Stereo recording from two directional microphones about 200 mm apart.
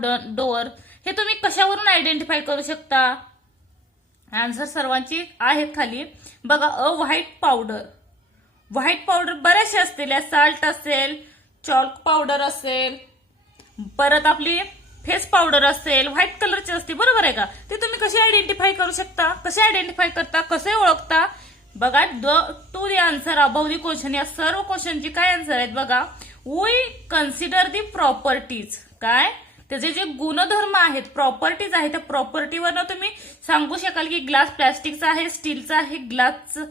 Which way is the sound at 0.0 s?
10° left (ahead or behind).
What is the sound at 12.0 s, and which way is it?
Speech, 25° left (ahead or behind).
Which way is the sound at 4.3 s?
15° left (ahead or behind).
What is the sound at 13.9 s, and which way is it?
A woman's voice, 10° left (ahead or behind).